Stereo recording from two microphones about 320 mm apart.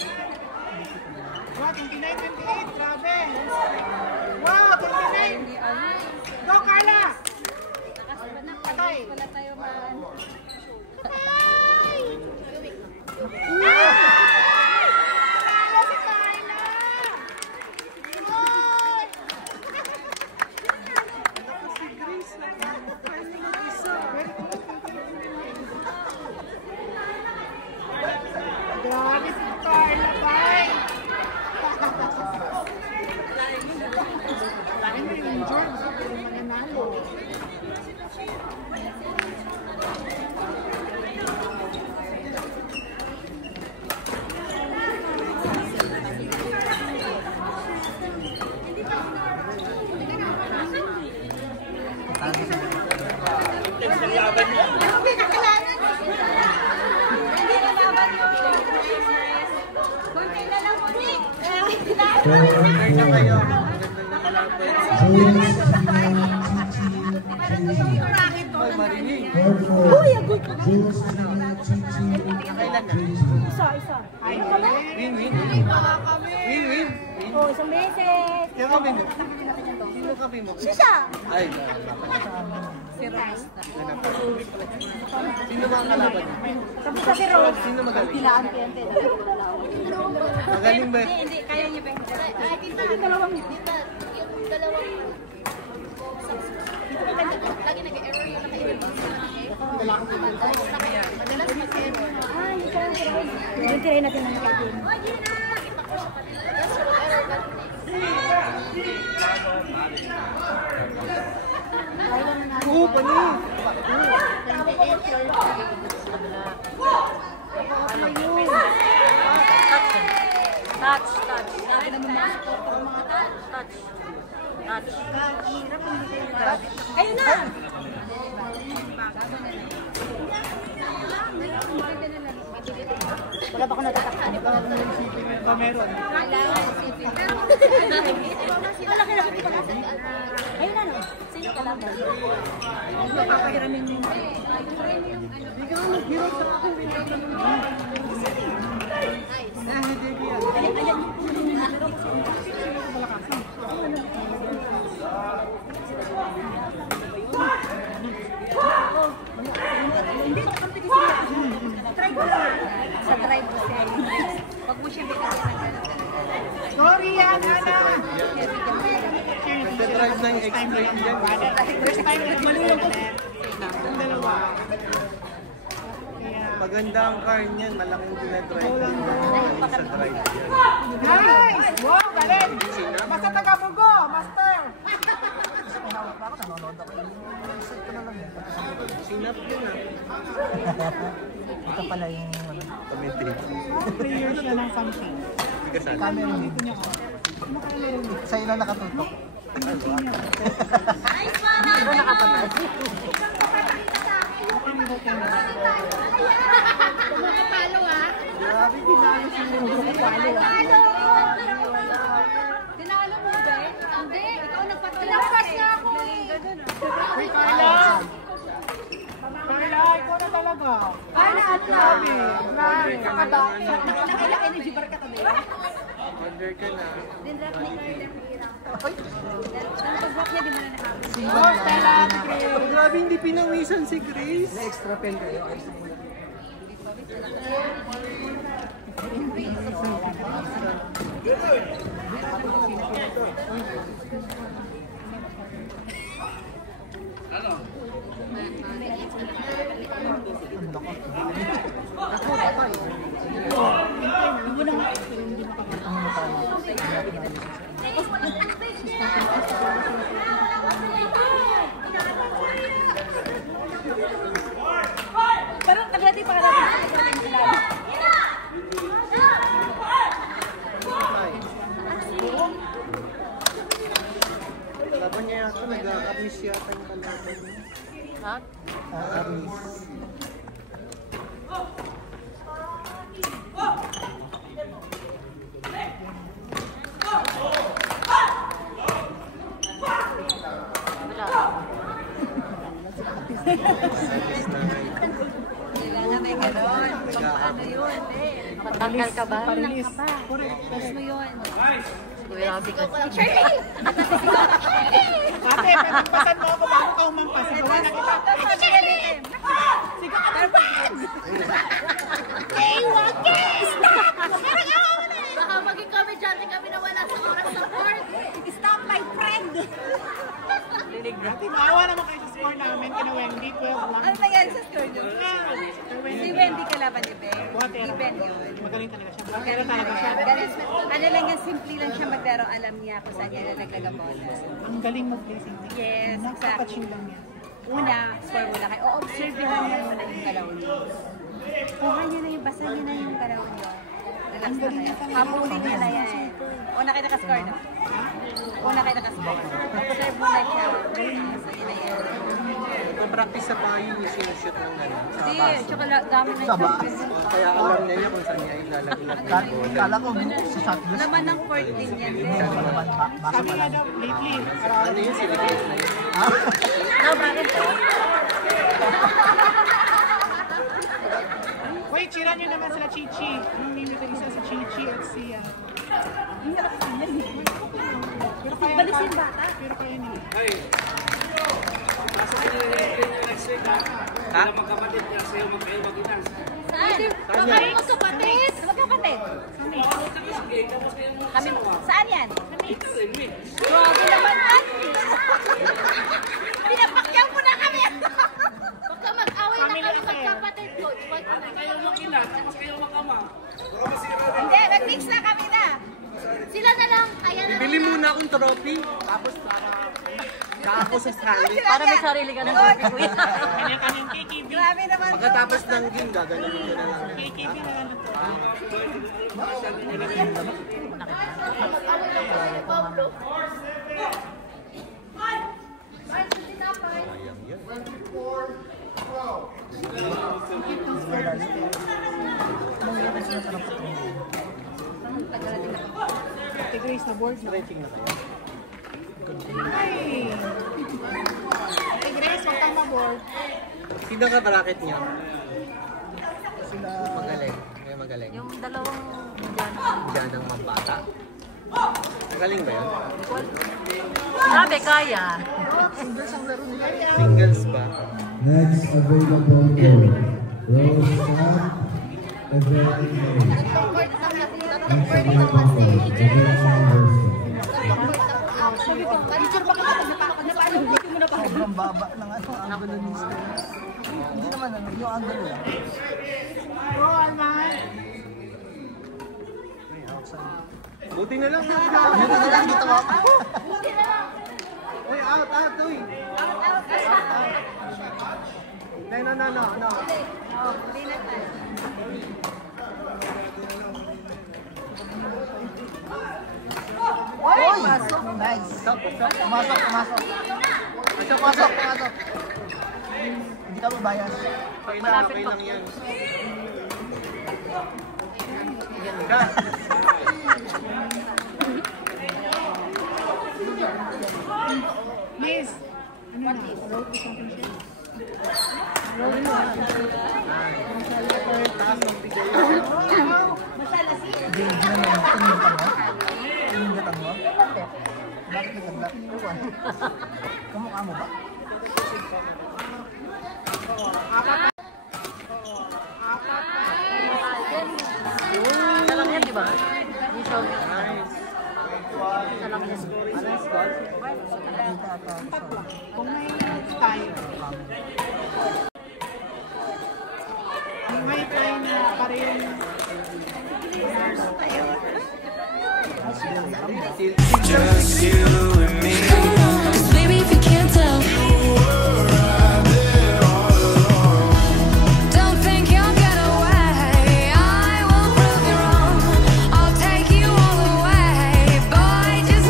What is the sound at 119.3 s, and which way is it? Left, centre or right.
Crowd, right.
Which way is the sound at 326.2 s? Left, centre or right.
Right.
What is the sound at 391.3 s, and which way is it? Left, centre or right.
Speech, right.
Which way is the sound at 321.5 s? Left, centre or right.
Left.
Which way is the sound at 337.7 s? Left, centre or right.
Right.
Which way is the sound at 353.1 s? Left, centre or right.
Right.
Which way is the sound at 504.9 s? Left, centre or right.
Right.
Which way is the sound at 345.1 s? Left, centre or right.
Right.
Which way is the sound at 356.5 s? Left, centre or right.
Centre.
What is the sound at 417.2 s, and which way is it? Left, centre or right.
Speech, left.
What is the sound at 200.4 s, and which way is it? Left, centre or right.
Speech, centre.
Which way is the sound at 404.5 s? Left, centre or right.
Right.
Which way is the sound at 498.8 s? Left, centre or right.
Right.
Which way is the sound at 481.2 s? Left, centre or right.
Right.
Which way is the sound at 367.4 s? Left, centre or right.
Right.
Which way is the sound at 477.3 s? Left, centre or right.
Left.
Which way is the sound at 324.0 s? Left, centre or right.
Right.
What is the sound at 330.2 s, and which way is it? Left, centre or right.
A woman's voice, right.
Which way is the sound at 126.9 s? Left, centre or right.
Left.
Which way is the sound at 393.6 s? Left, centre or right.
Right.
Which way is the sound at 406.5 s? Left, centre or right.
Right.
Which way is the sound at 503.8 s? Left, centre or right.
Centre.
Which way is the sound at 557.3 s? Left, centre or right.
Centre.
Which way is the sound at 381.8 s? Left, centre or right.
Right.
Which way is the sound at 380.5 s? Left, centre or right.
Right.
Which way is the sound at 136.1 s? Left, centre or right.
Right.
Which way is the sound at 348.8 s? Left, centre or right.
Right.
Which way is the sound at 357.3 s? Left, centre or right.
Right.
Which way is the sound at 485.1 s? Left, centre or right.
Right.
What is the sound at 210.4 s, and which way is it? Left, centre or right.
Chatter, right.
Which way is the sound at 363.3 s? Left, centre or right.
Left.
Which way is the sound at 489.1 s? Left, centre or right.
Right.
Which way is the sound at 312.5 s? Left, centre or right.
Left.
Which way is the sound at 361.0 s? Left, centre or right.
Right.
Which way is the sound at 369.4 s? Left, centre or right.
Right.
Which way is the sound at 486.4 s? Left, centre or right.
Right.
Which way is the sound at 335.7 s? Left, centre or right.
Right.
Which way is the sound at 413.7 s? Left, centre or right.
Left.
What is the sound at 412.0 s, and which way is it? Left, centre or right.
A woman's voice, centre.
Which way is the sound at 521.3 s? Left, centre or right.
Right.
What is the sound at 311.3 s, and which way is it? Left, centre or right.
Speech, right.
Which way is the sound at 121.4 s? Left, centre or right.
Right.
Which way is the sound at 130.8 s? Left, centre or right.
Right.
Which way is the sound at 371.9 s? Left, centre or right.
Left.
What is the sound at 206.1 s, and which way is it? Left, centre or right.
Chatter, right.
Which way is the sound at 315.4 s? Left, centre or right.
Right.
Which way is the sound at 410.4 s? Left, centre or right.
Right.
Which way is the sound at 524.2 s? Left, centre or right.
Right.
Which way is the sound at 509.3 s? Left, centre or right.
Right.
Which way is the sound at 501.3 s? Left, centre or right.
Right.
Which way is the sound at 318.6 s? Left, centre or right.
Left.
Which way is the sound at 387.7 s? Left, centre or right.
Right.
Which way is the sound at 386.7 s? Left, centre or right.
Right.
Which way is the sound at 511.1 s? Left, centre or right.
Right.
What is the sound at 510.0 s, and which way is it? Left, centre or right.
Music, centre.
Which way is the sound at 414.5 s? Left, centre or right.
Right.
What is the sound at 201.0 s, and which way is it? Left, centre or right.
Speech, right.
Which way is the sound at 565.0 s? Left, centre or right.
Centre.